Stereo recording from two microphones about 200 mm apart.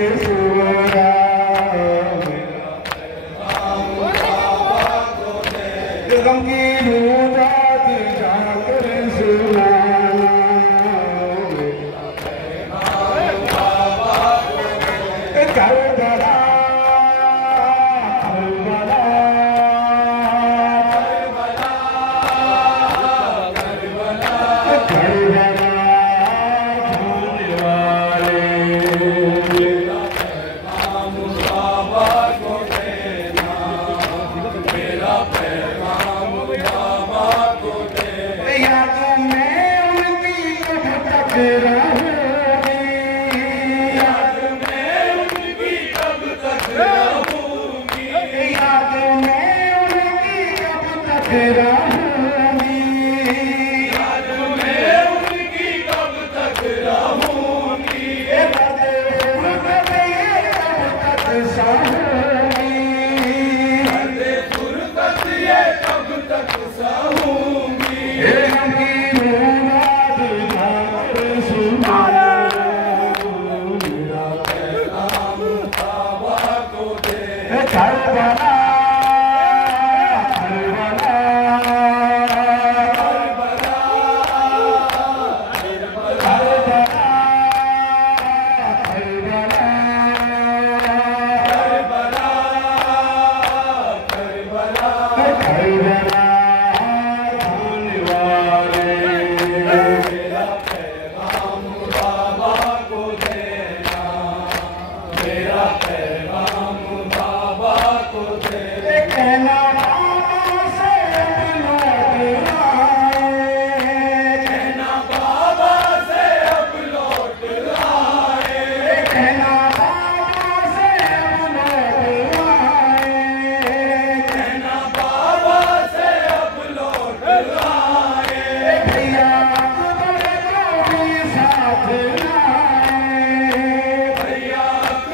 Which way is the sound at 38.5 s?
50° left (ahead or behind).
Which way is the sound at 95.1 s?
45° left (ahead or behind).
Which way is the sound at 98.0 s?
35° left (ahead or behind).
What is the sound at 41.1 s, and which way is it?
Carnatic music, 50° left (ahead or behind).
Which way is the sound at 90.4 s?
55° left (ahead or behind).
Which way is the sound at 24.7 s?
45° left (ahead or behind).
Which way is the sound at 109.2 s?
40° left (ahead or behind).